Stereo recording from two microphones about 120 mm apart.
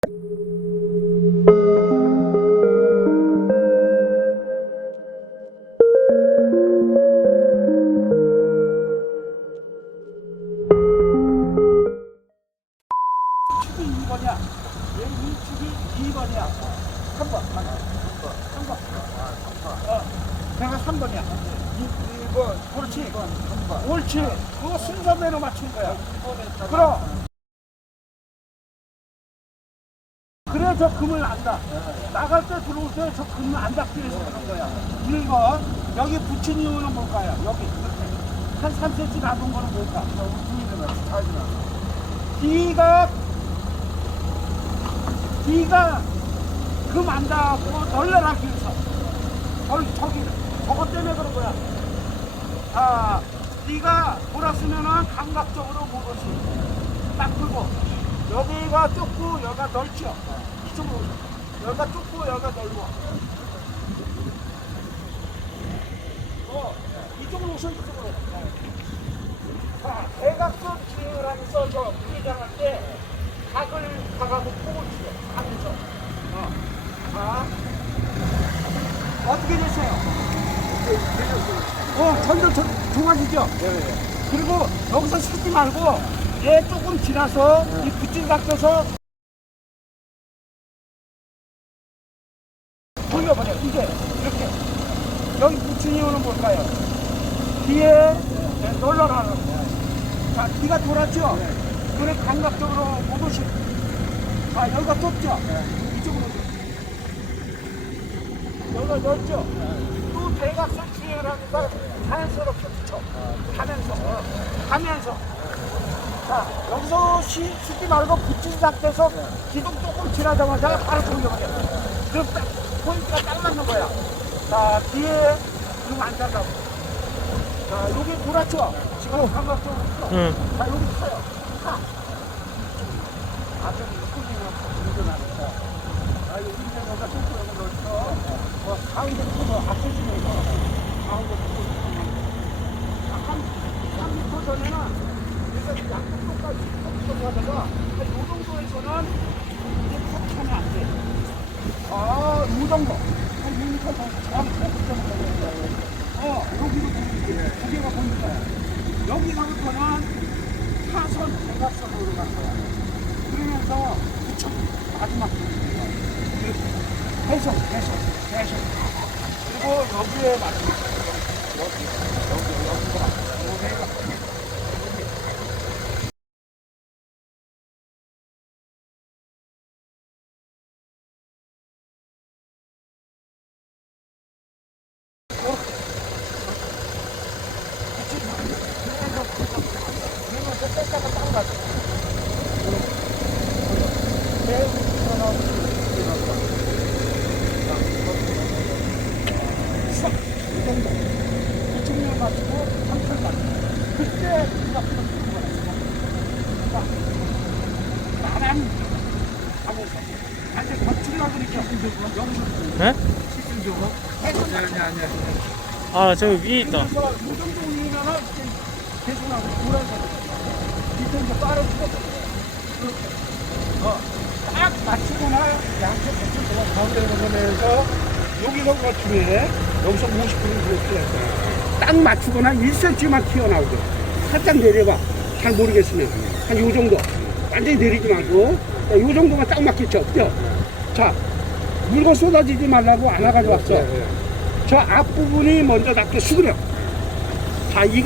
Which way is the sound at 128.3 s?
25° left (ahead or behind).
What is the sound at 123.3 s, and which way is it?
Speech, 25° left (ahead or behind).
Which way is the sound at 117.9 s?
35° left (ahead or behind).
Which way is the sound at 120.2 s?
20° left (ahead or behind).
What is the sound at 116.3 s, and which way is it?
Vehicle, 20° left (ahead or behind).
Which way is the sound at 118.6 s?
20° left (ahead or behind).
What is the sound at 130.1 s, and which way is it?
Speech, 10° right (ahead or behind).